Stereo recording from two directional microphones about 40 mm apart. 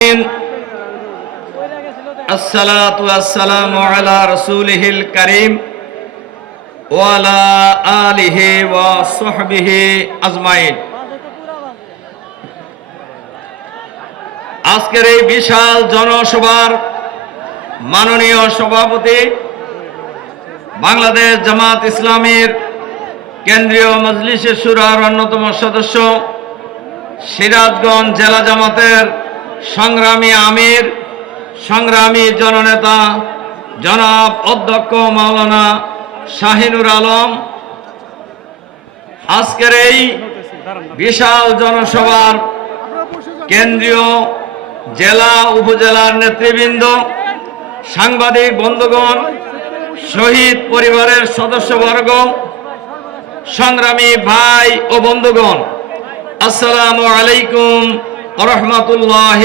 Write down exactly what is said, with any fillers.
अस्सलातु वस्सलामु अला रसूलिहिल करीम व अला आलिहि व सहबिहि अजमाइन। আজকের এই বিশাল জনসভার মাননীয় সভাপতি, বাংলাদেশ জামাত ইসলামীর কেন্দ্রীয় মজলিসে শুরার অন্যতম সদস্য, সিরাজগঞ্জ জেলা জামাতের সংগ্রামী আমির, সংগ্রামী জননেতা জনাব অধ্যক্ষ মাওলানা শাহিনুর আলম, আজকের এই বিশাল জনসভার কেন্দ্রীয় জেলা উপজেলার নেতৃবৃন্দ, সাংবাদিক বন্ধুগণ, শহীদ পরিবারের সদস্যবর্গ, সংগ্রামী ভাই ও বন্ধুগণ, আসসালামু আলাইকুম ওয়া রাহমাতুল্লাহি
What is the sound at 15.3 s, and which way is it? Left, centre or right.
Mantra, right.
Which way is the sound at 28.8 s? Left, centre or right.
Right.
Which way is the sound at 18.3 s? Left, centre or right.
Right.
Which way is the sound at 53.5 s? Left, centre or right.
Right.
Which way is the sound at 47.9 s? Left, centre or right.
Right.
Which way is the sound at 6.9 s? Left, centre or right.
Right.